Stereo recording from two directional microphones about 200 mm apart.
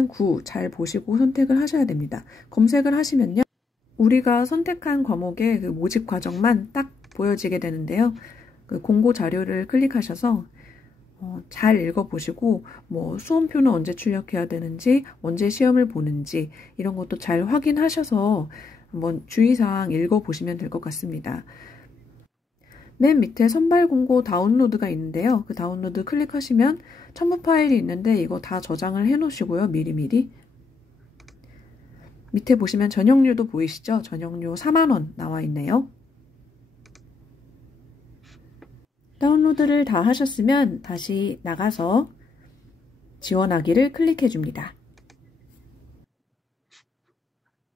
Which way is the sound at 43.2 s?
20° left (ahead or behind).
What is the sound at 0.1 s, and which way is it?
A woman's voice, 15° left (ahead or behind).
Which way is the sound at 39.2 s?
20° left (ahead or behind).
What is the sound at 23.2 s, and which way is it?
A woman's voice, 15° left (ahead or behind).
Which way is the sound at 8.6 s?
15° left (ahead or behind).